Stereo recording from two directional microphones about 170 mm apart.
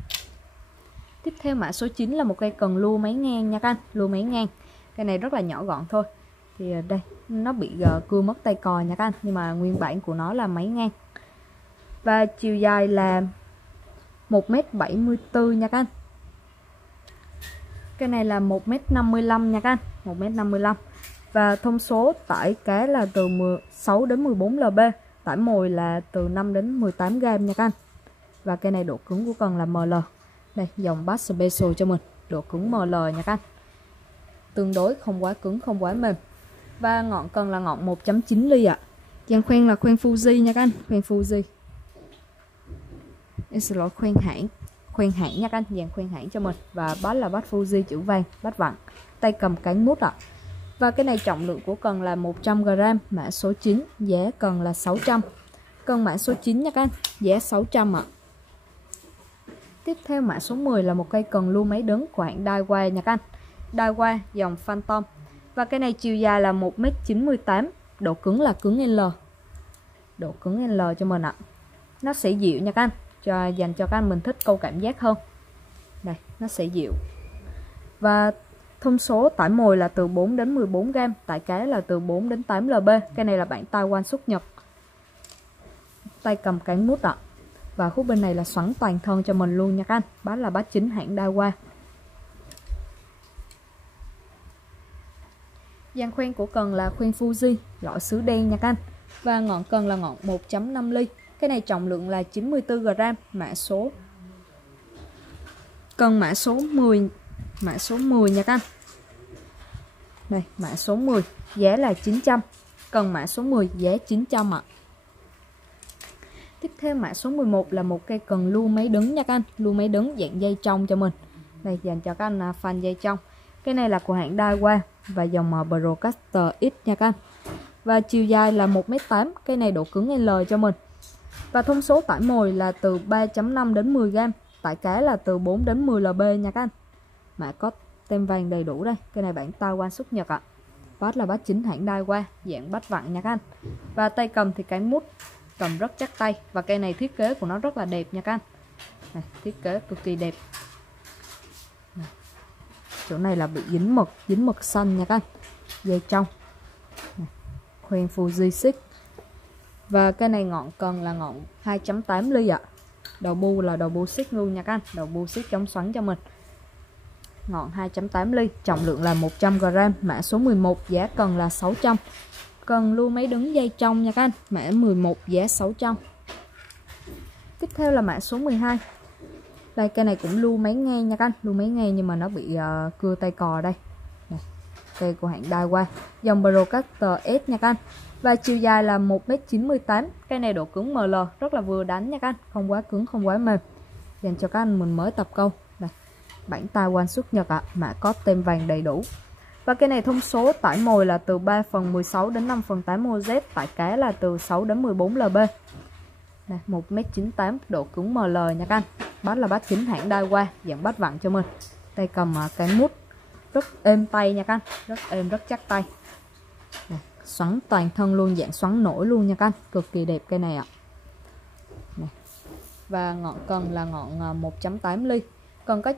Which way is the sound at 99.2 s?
30° right (ahead or behind).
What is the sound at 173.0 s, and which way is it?
Speech, 30° left (ahead or behind).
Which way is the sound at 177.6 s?
20° left (ahead or behind).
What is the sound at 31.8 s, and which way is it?
Speech, 30° left (ahead or behind).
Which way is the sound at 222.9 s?
20° right (ahead or behind).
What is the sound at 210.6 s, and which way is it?
A woman's voice, 10° left (ahead or behind).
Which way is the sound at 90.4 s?
10° left (ahead or behind).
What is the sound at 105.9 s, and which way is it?
Speech, centre (ahead or behind).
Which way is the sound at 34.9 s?
20° right (ahead or behind).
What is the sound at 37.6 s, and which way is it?
Speech, 10° left (ahead or behind).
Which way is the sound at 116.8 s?
10° left (ahead or behind).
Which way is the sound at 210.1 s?
Centre (ahead or behind).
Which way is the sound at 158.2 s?
15° left (ahead or behind).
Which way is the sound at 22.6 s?
20° left (ahead or behind).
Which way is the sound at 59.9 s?
15° left (ahead or behind).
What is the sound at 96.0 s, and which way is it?
A woman's voice, 10° left (ahead or behind).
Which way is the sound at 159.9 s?
40° left (ahead or behind).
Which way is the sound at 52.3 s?
25° left (ahead or behind).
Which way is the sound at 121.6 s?
15° left (ahead or behind).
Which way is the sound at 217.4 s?
25° left (ahead or behind).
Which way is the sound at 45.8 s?
10° right (ahead or behind).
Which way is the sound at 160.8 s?
20° right (ahead or behind).